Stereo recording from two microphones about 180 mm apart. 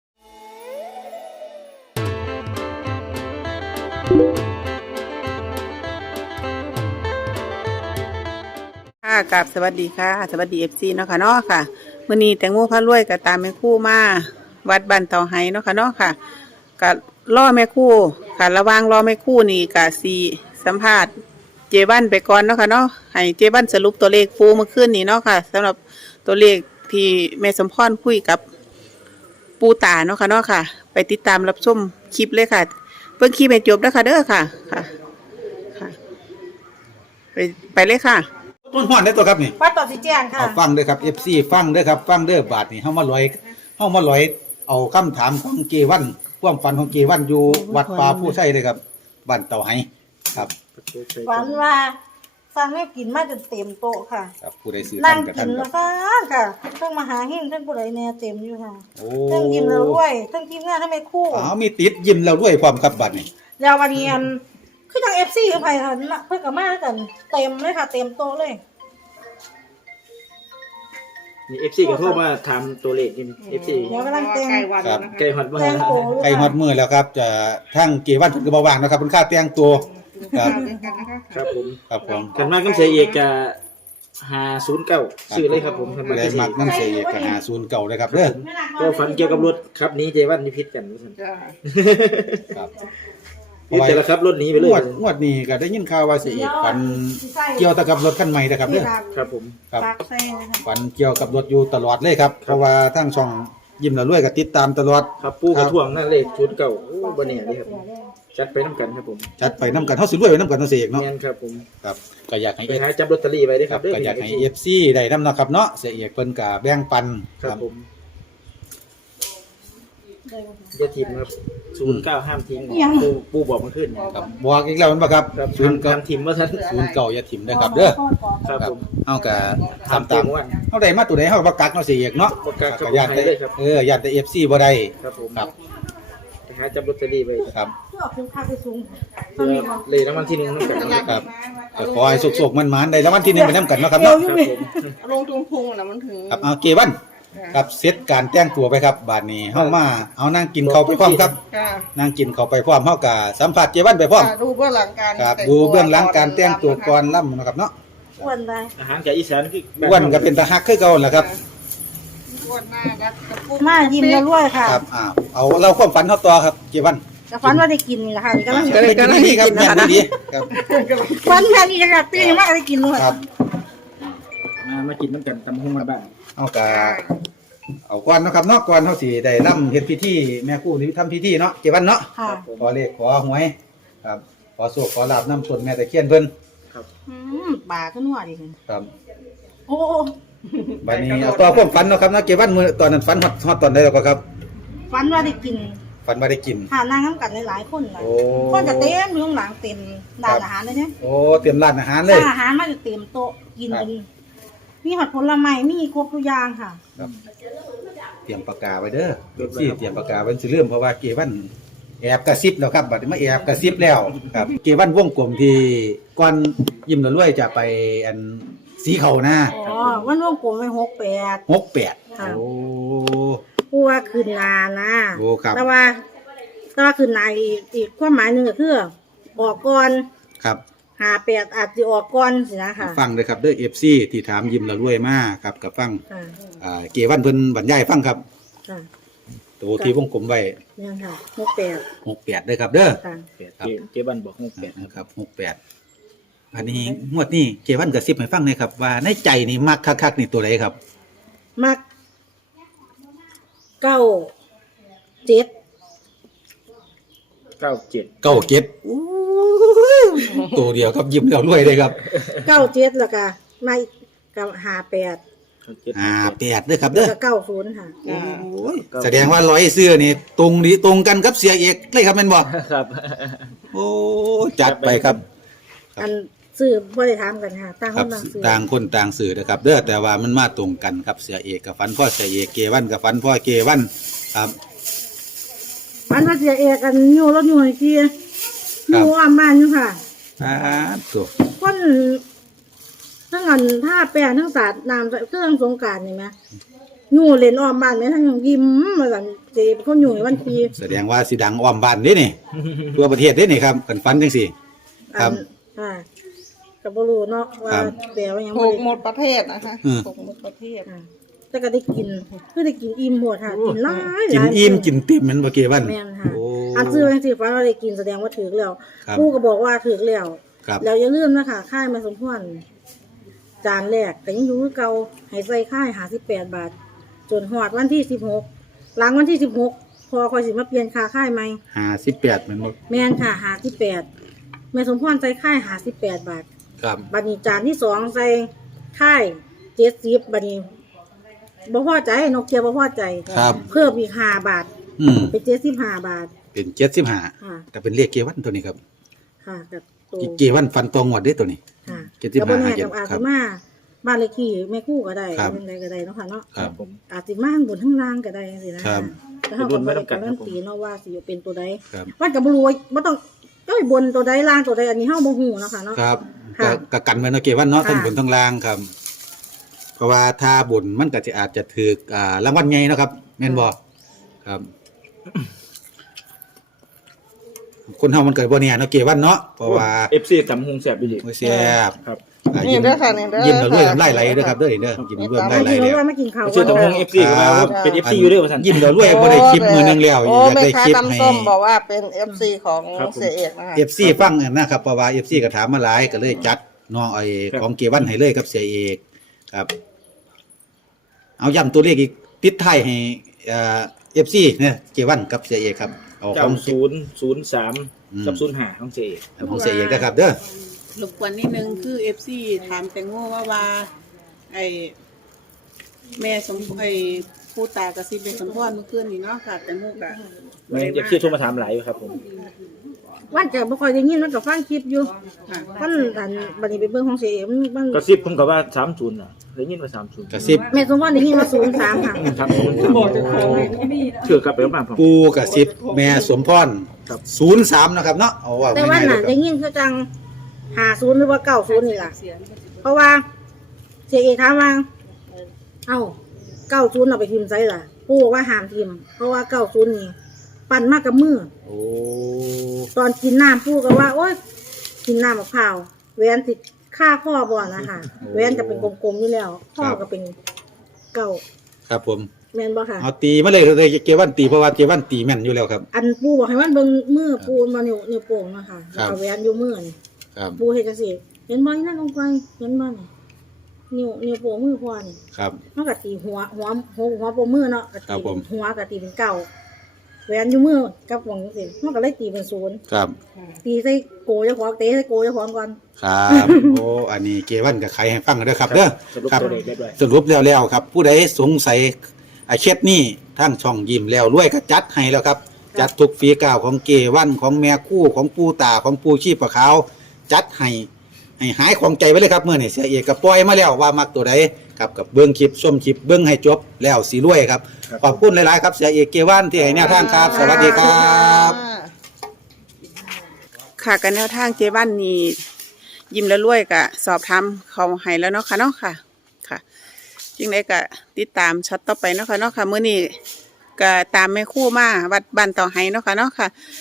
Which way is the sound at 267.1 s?
15° right (ahead or behind).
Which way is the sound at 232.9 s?
65° right (ahead or behind).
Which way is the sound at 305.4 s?
15° right (ahead or behind).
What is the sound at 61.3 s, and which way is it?
Speech, 40° left (ahead or behind).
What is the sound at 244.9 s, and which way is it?
Speech, 50° right (ahead or behind).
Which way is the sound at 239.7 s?
40° right (ahead or behind).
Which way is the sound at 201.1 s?
55° left (ahead or behind).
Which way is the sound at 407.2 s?
30° left (ahead or behind).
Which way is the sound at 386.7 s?
50° left (ahead or behind).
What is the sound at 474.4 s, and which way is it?
Speech, 25° right (ahead or behind).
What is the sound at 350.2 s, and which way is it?
Speech, 50° right (ahead or behind).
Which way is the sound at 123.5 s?
35° left (ahead or behind).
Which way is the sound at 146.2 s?
35° left (ahead or behind).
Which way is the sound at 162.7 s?
65° left (ahead or behind).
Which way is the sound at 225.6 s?
10° left (ahead or behind).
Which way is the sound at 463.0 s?
40° right (ahead or behind).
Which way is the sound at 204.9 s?
Centre (ahead or behind).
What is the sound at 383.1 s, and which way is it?
A man's voice, 25° left (ahead or behind).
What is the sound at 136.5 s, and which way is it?
Speech, 30° left (ahead or behind).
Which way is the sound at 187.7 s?
Centre (ahead or behind).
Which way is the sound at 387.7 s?
25° left (ahead or behind).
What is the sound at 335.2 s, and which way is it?
Speech, 15° right (ahead or behind).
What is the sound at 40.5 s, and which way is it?
Speech, 35° left (ahead or behind).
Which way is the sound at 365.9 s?
45° right (ahead or behind).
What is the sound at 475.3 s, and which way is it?
Speech, 40° right (ahead or behind).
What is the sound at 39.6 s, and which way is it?
A woman's voice, 10° right (ahead or behind).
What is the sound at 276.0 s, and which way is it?
Speech, 10° right (ahead or behind).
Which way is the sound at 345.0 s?
40° right (ahead or behind).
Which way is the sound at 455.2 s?
15° right (ahead or behind).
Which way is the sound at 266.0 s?
45° right (ahead or behind).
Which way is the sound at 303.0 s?
40° right (ahead or behind).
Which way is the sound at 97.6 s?
45° left (ahead or behind).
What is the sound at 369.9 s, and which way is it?
Speech, 45° right (ahead or behind).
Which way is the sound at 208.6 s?
65° left (ahead or behind).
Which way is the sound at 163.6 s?
15° right (ahead or behind).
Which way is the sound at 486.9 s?
45° right (ahead or behind).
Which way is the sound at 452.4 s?
30° right (ahead or behind).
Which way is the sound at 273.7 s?
45° right (ahead or behind).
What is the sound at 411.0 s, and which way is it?
A woman's voice, 60° right (ahead or behind).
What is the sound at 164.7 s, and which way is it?
Speech, 35° left (ahead or behind).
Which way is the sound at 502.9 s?
35° right (ahead or behind).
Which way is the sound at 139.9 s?
30° left (ahead or behind).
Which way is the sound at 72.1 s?
30° left (ahead or behind).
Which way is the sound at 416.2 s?
55° right (ahead or behind).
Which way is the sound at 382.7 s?
25° left (ahead or behind).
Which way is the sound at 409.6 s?
45° right (ahead or behind).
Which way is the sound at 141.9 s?
40° left (ahead or behind).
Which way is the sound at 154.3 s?
60° left (ahead or behind).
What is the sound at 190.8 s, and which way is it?
A man's voice, 60° left (ahead or behind).